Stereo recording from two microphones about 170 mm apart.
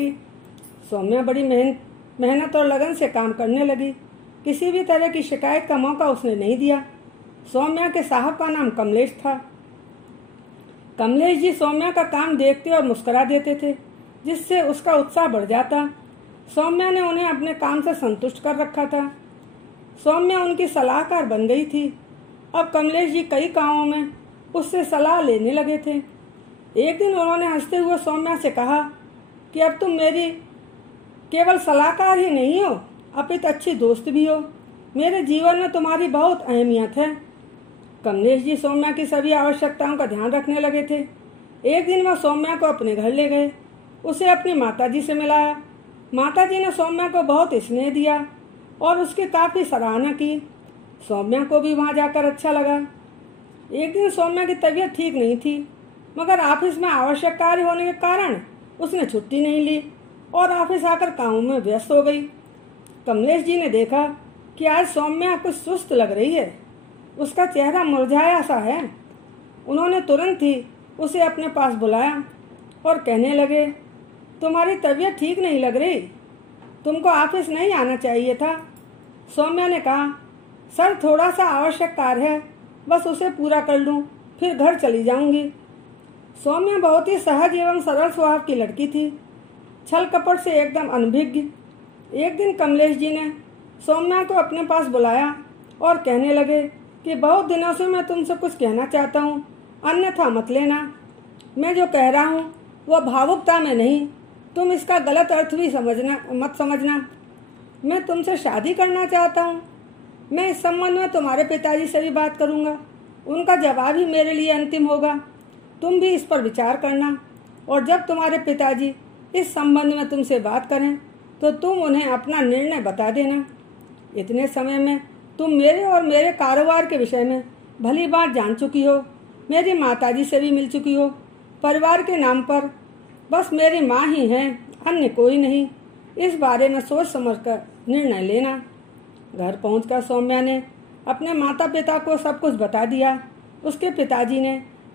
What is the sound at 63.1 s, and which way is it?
A woman's voice, 40° left (ahead or behind).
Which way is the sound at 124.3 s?
35° left (ahead or behind).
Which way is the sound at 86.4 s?
35° left (ahead or behind).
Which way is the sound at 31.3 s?
35° left (ahead or behind).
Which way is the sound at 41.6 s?
35° left (ahead or behind).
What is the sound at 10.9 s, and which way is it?
A woman's voice, 35° left (ahead or behind).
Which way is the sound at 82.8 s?
40° left (ahead or behind).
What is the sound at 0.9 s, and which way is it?
A woman's voice, 35° left (ahead or behind).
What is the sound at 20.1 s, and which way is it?
A woman's voice, 35° left (ahead or behind).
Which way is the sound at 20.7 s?
35° left (ahead or behind).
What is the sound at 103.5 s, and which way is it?
A woman's voice, 35° left (ahead or behind).